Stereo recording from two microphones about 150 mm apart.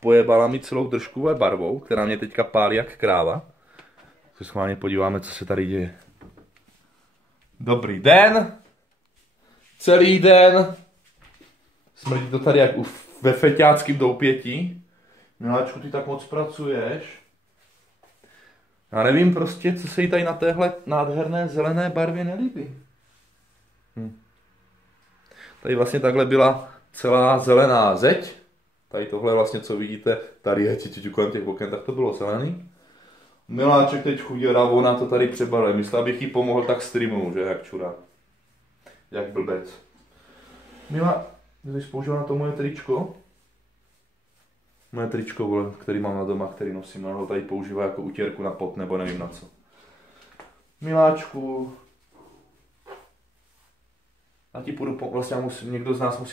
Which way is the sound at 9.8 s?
40° left (ahead or behind).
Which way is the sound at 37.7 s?
10° right (ahead or behind).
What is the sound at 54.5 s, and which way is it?
Speech, 15° left (ahead or behind).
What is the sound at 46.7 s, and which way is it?
Speech, centre (ahead or behind).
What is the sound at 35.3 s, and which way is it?
Speech, 10° left (ahead or behind).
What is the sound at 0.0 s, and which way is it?
Speech, 15° right (ahead or behind).